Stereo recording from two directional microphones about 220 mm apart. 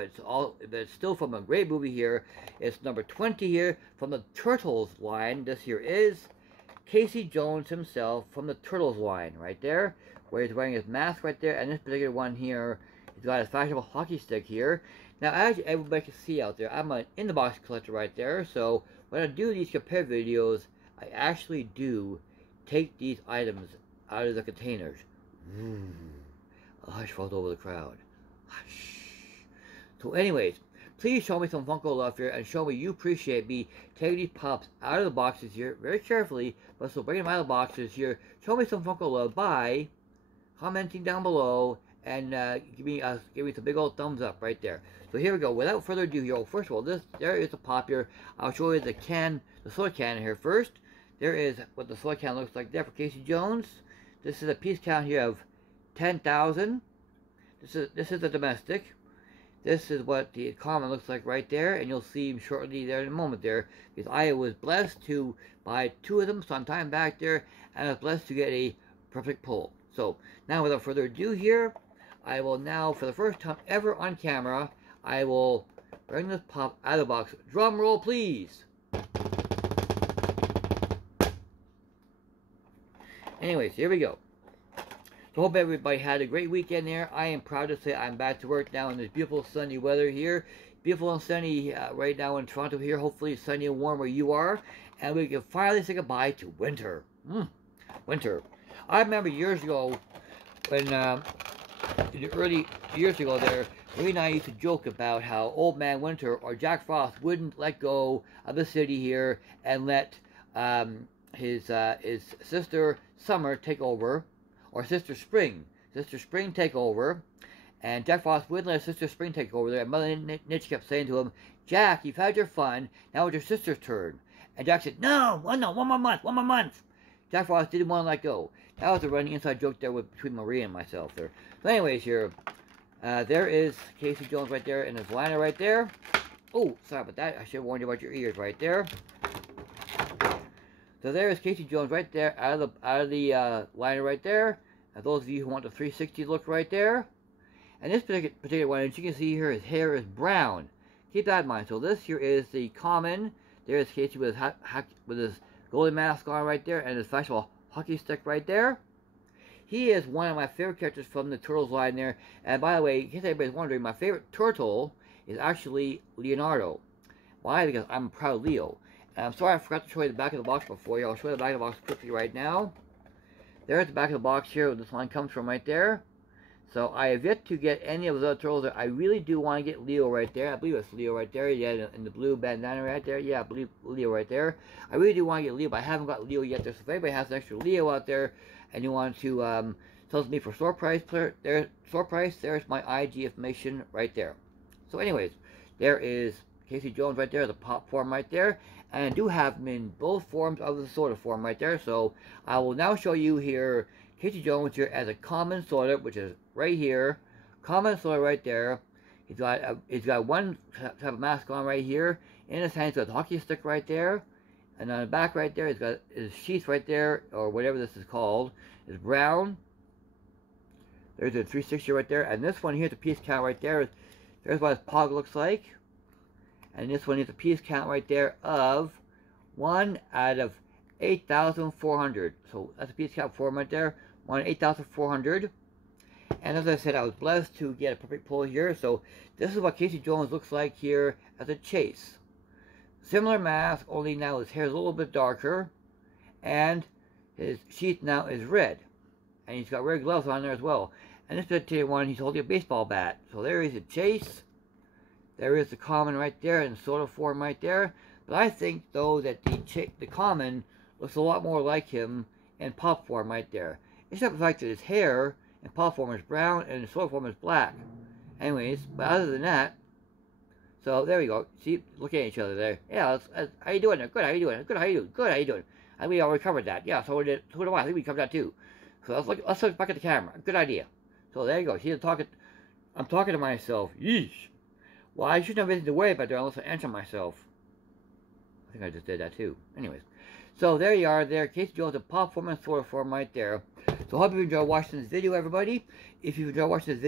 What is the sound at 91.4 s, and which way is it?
Speech, 10° right (ahead or behind).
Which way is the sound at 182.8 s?
5° left (ahead or behind).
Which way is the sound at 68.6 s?
10° right (ahead or behind).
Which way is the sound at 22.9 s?
10° right (ahead or behind).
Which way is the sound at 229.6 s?
5° right (ahead or behind).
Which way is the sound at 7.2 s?
Centre (ahead or behind).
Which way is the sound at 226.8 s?
5° right (ahead or behind).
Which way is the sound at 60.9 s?
10° right (ahead or behind).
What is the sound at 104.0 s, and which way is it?
Speech, 10° right (ahead or behind).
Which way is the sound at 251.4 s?
5° right (ahead or behind).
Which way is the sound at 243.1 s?
5° right (ahead or behind).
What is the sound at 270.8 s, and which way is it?
Speech, 10° right (ahead or behind).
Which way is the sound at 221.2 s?
5° right (ahead or behind).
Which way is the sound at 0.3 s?
10° right (ahead or behind).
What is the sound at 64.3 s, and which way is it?
Speech, 5° right (ahead or behind).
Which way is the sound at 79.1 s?
35° right (ahead or behind).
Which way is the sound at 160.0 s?
10° right (ahead or behind).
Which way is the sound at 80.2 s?
50° right (ahead or behind).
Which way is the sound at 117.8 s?
10° right (ahead or behind).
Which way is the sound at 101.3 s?
50° right (ahead or behind).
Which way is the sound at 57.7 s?
10° right (ahead or behind).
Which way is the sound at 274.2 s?
10° right (ahead or behind).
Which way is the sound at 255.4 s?
10° right (ahead or behind).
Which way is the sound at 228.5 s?
5° right (ahead or behind).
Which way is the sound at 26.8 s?
10° right (ahead or behind).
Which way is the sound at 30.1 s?
10° right (ahead or behind).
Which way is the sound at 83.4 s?
10° right (ahead or behind).